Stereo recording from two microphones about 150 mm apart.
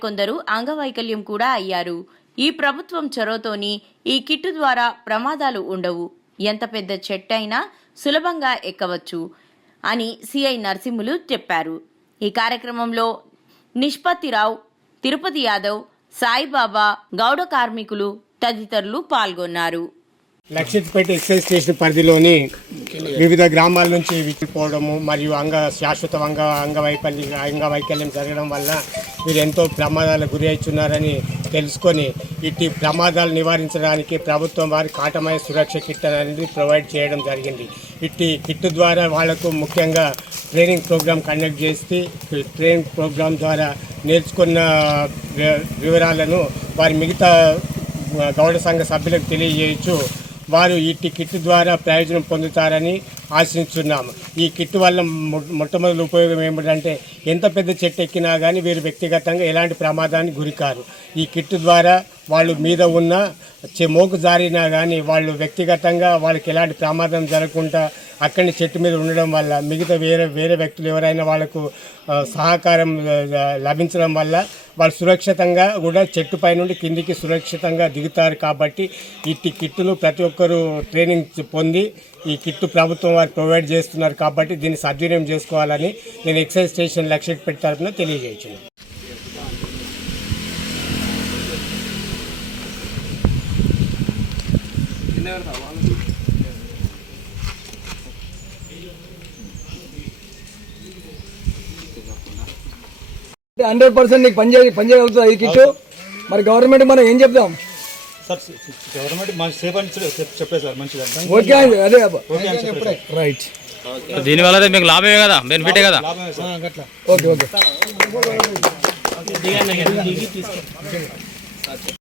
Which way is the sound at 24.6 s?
10° right (ahead or behind).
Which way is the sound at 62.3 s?
35° right (ahead or behind).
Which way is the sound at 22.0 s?
25° right (ahead or behind).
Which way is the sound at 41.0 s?
40° right (ahead or behind).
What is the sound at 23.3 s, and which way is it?
Speech, 60° right (ahead or behind).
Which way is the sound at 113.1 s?
60° right (ahead or behind).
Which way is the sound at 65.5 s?
5° right (ahead or behind).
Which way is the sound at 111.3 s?
55° right (ahead or behind).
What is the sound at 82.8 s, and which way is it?
Speech, 45° right (ahead or behind).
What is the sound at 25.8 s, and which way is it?
A man's voice, 35° right (ahead or behind).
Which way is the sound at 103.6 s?
55° right (ahead or behind).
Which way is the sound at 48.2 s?
35° right (ahead or behind).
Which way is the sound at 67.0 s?
35° right (ahead or behind).